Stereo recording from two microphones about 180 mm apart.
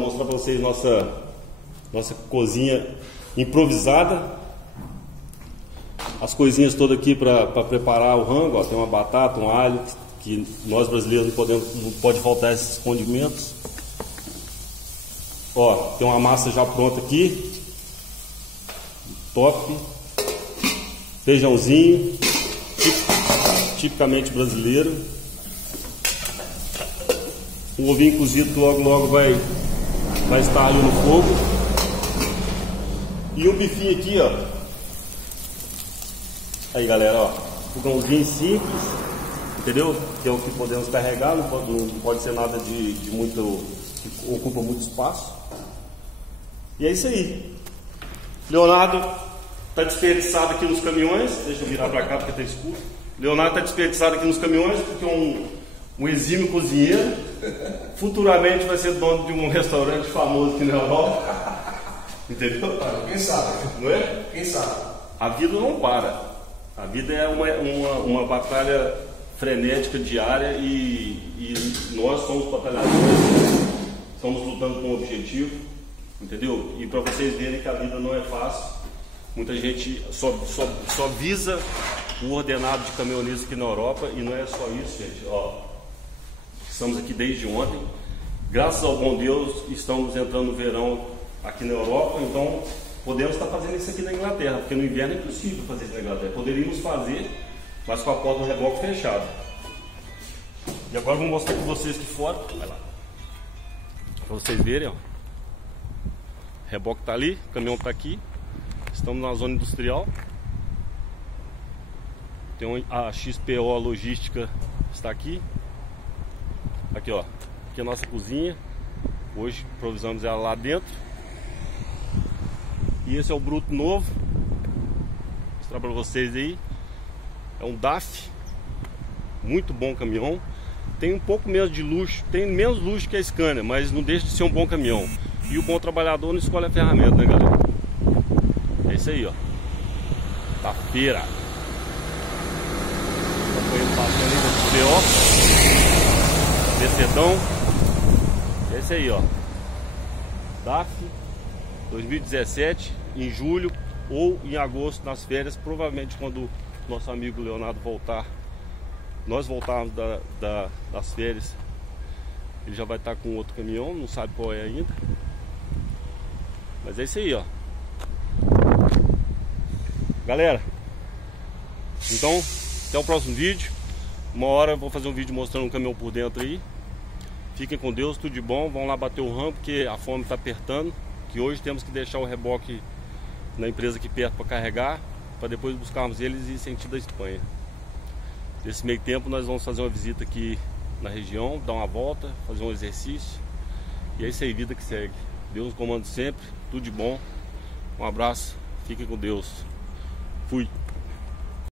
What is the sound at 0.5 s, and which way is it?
Speech, 55° left (ahead or behind).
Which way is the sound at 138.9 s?
5° right (ahead or behind).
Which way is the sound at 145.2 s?
50° left (ahead or behind).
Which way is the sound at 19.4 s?
40° left (ahead or behind).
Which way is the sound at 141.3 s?
25° left (ahead or behind).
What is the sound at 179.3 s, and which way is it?
Speech, centre (ahead or behind).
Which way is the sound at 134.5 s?
Centre (ahead or behind).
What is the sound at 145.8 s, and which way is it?
Vehicle, 35° left (ahead or behind).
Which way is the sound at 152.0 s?
5° right (ahead or behind).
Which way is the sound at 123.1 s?
10° right (ahead or behind).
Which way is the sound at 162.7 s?
5° right (ahead or behind).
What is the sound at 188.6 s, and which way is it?
Speech, 5° right (ahead or behind).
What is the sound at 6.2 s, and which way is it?
A man's voice, 50° left (ahead or behind).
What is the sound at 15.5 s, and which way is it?
A man's voice, 40° left (ahead or behind).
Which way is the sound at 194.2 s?
Centre (ahead or behind).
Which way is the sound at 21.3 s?
40° left (ahead or behind).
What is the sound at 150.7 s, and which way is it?
Speech, 10° right (ahead or behind).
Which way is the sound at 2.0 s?
45° left (ahead or behind).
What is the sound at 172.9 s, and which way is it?
Speech, centre (ahead or behind).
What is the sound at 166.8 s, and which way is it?
Speech, 5° right (ahead or behind).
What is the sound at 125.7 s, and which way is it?
Speech, 5° right (ahead or behind).